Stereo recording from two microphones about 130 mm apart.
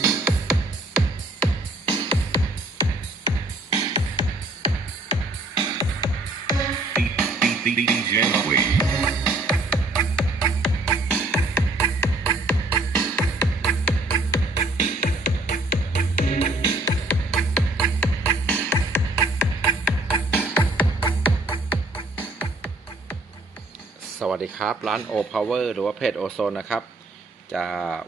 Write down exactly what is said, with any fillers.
D J Away.สวัสดีครับร้าน O Power หรือว่าเพจโอโซนนะครับจะ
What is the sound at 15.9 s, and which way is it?
Music, 85° left.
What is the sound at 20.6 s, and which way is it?
Music, 40° left (ahead or behind).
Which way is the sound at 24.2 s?
5° right (ahead or behind).